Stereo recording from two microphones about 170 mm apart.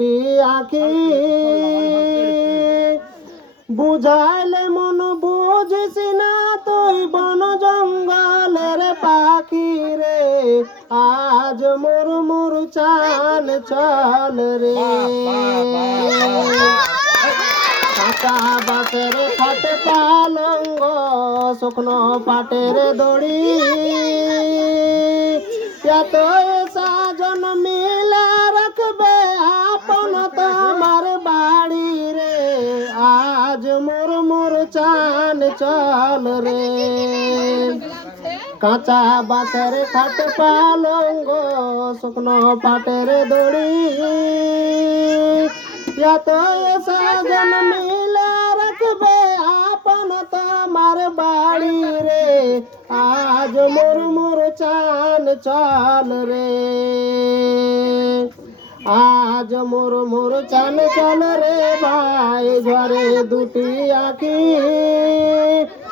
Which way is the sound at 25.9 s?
30° right (ahead or behind).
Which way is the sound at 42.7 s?
25° right (ahead or behind).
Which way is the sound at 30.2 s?
25° right (ahead or behind).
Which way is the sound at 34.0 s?
25° right (ahead or behind).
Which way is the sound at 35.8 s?
25° right (ahead or behind).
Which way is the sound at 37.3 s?
20° right (ahead or behind).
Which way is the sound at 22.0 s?
35° right (ahead or behind).